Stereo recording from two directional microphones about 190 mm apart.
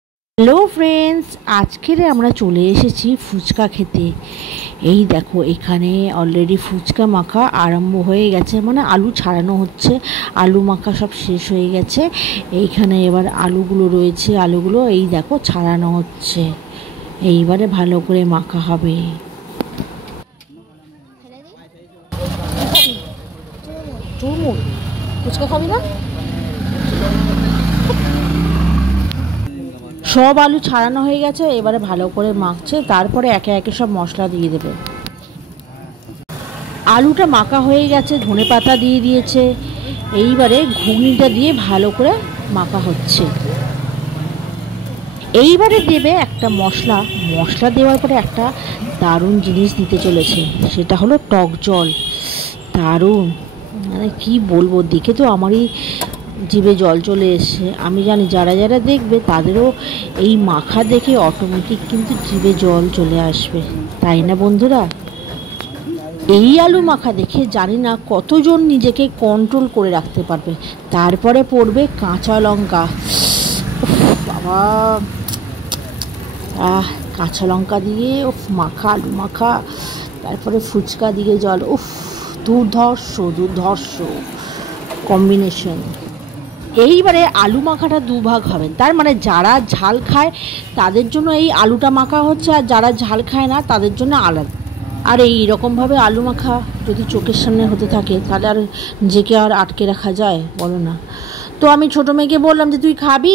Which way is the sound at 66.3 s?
35° right (ahead or behind).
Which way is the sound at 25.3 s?
25° left (ahead or behind).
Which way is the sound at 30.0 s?
30° right (ahead or behind).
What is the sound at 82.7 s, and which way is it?
A woman's voice, 20° right (ahead or behind).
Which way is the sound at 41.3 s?
30° right (ahead or behind).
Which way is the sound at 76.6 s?
25° right (ahead or behind).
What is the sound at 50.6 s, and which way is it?
Speech, 30° right (ahead or behind).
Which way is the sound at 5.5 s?
40° right (ahead or behind).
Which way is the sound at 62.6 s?
25° right (ahead or behind).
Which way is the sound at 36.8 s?
35° right (ahead or behind).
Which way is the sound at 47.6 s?
40° right (ahead or behind).